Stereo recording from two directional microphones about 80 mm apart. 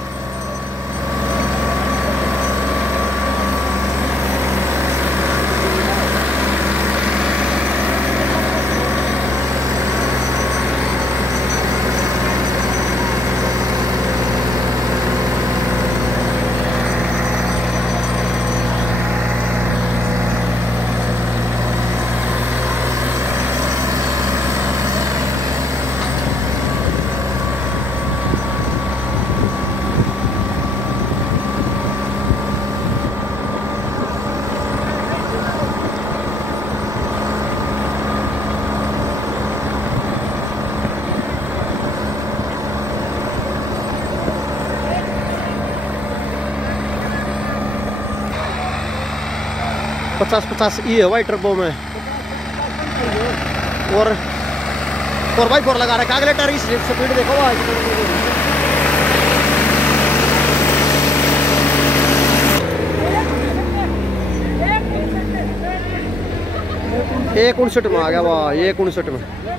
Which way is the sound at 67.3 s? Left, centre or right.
Centre.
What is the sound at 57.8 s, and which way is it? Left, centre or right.
Vehicle, left.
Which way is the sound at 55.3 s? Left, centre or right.
Centre.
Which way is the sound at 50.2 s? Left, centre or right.
Centre.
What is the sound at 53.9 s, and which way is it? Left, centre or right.
Speech, centre.